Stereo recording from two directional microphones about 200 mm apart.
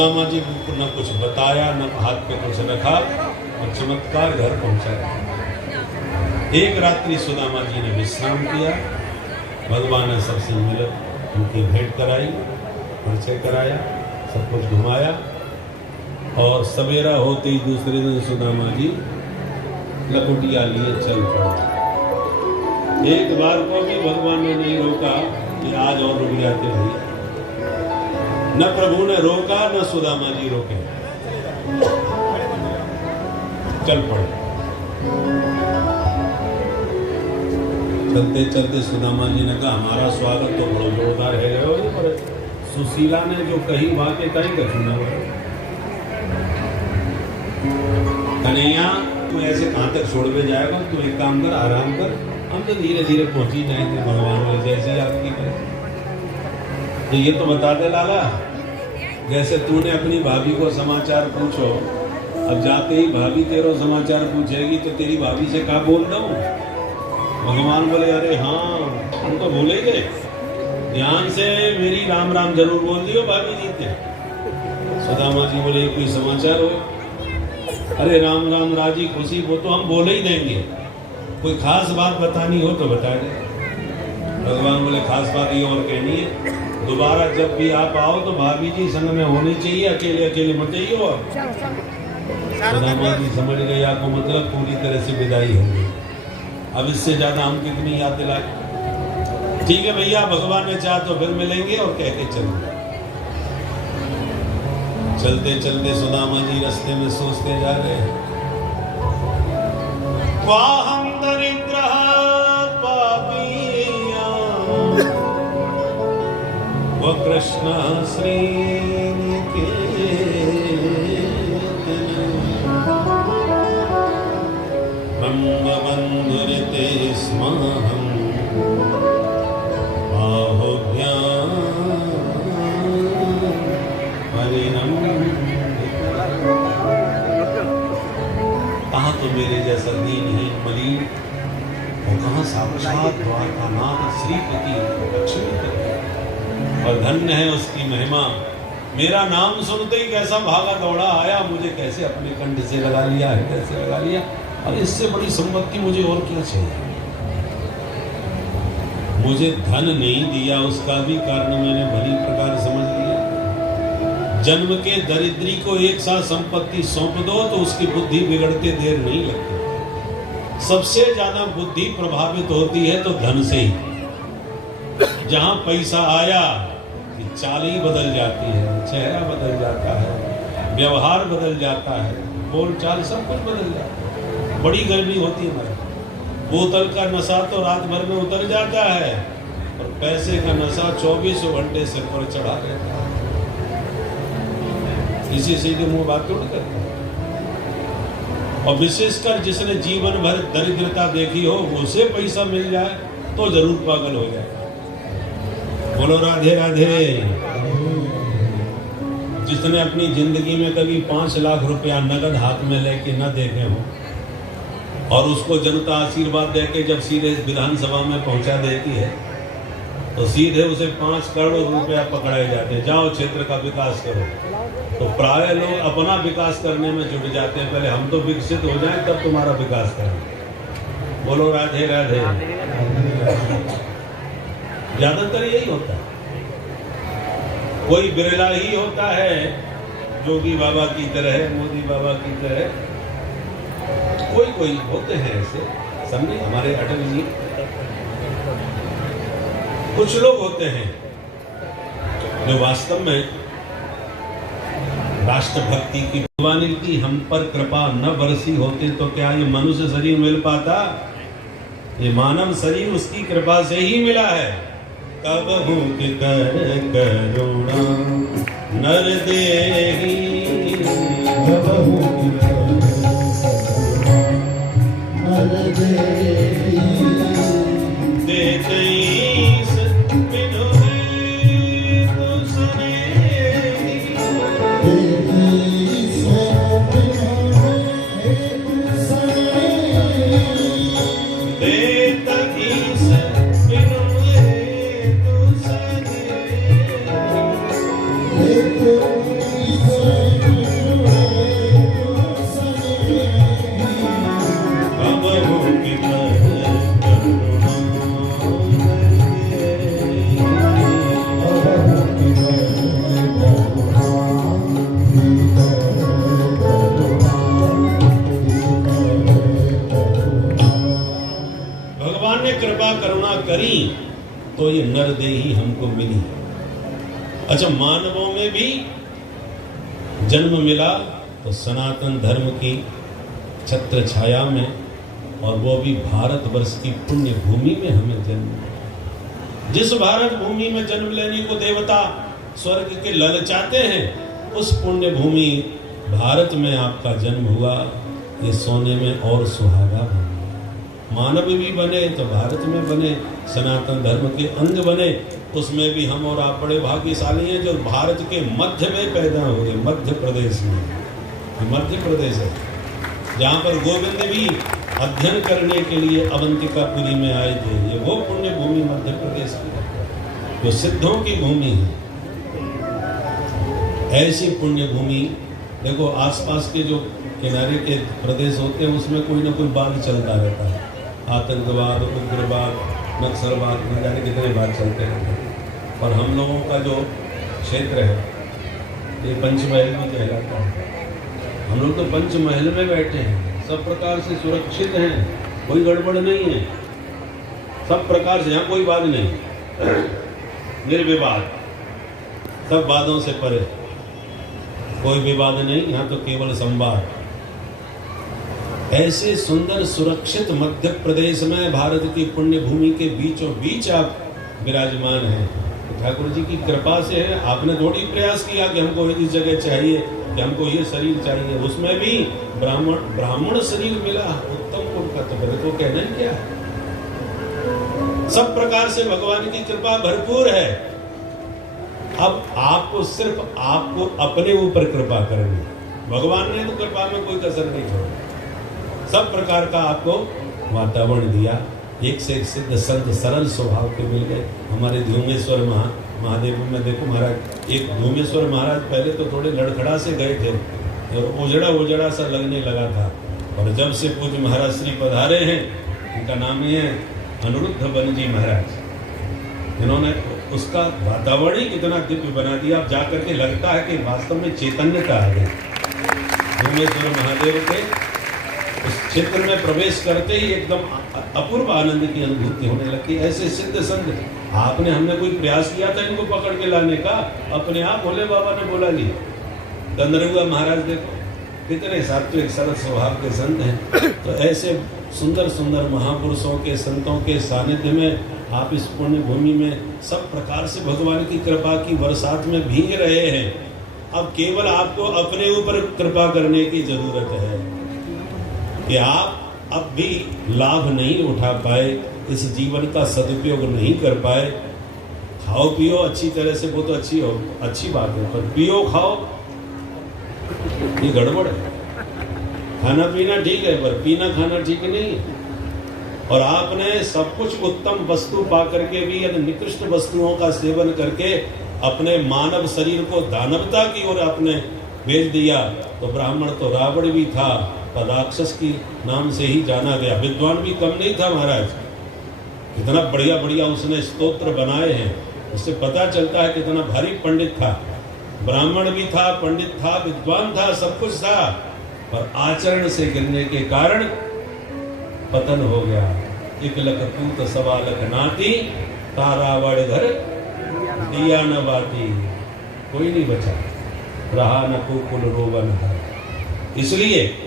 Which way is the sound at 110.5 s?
35° right (ahead or behind).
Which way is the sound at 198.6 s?
40° right (ahead or behind).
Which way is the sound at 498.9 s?
40° right (ahead or behind).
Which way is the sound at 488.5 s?
40° right (ahead or behind).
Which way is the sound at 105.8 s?
40° right (ahead or behind).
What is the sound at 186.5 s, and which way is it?
A man's voice, 40° right (ahead or behind).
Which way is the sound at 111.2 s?
40° right (ahead or behind).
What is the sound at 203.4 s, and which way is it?
A man's voice, 40° right (ahead or behind).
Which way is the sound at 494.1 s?
40° right (ahead or behind).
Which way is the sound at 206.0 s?
40° right (ahead or behind).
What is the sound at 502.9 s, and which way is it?
A man's voice, 40° right (ahead or behind).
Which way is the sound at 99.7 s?
35° right (ahead or behind).